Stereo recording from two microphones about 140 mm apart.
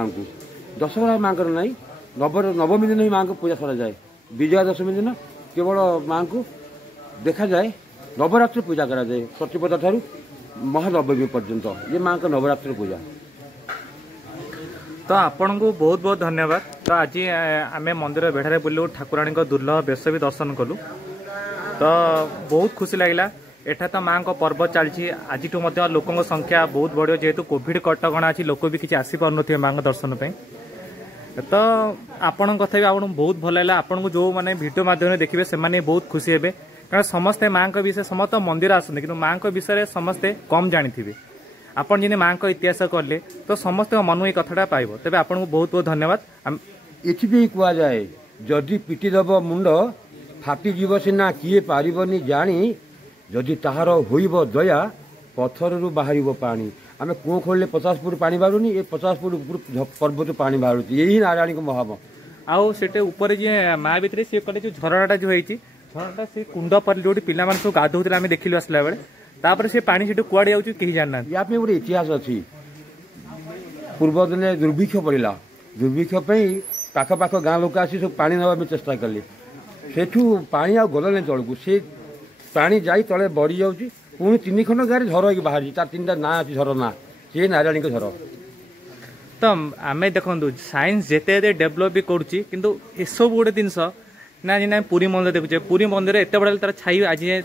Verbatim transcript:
दशहरा माँ ना नव नवमी दिन ही माँ को पूजा करा जाए। विजया दशमी दिन केवल माँ को देखा जाए नवरात्र पूजा करा जाए प्रतिपदा ठारू महानवमी पर्यंत ये माँ का नवरात्र पूजा। तो आपण को बहुत बहुत धन्यवाद। तो आज आम मंदिर बेढ़ारे बुलू ठाकुराणी दुर्लभ बेश भी दर्शन कलु तो बहुत खुशी लगिला। एठा तो माँ को पर्व चलती आज लोकों संख्या बहुत बढ़िया जेहेतु कोविड कटकणा अच्छी लोक भी किसी आसी पार न माँ दर्शन पे। तो आपण कथा भी आपको बहुत भल लगा। आपको जो मैंने वीडियो माध्यम देखिए से माने बहुत खुशी हे कारण समस्ते माँ का विषय समस्त मंदिर आसते कि माँ विषय समस्ते कम जानी आपन जिन माँ को इतिहास कले तो समस्त मन ये कथाटा पाइब। तेज आपको बहुत बहुत धन्यवाद। ये कह जाए जदि पिटिदेव मुंड फाटिजीव सीना किए पारबनी जानी जदि ताहार होइब दया पथर रु बाहर पानी। आम कूँ खोलिले पचास फुट पानी बाहर ये पचास फुट पर्वत पानी बाहर यही नारायणी को महाव आउ से ऊपर जी माँ भितर सी कले जो झरणाटा जो होती झरणाटा से कुंड पर जो पिला सब गाधोते आम देखिलु आसला बेले तापर से पानी से कुआड़े जाऊँ कहीं जानना या गोटे इतिहास अच्छी। पूर्व दिन दुर्भिक्ष पड़ा दुर्भिक्ष पाखपाख गाँ लोक आसी सब पानी नापी चेष्टा कले सेठू पानी आ गल तौक से पानी जाई तले बढ़ी जाऊँगी पुणी तीन खंड गाँव झर हो बाहर तार तीन ना अच्छी झर ना सी नारायणी झर। तो आम देखु साइंस जिते डेभलप भी करुच्ची किंतु एसबू गोटे जिनस ना जी पुरी मंदिर देखुचे पुरी मंदिर एत बड़ा तार छाई आज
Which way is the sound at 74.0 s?
10° left (ahead or behind).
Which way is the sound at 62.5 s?
30° left (ahead or behind).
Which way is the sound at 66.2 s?
30° left (ahead or behind).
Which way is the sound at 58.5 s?
5° left (ahead or behind).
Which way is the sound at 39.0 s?
15° left (ahead or behind).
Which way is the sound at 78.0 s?
5° left (ahead or behind).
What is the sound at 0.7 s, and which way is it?
A man's voice, 10° left (ahead or behind).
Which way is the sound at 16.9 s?
15° left (ahead or behind).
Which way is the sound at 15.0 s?
15° right (ahead or behind).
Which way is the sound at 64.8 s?
20° left (ahead or behind).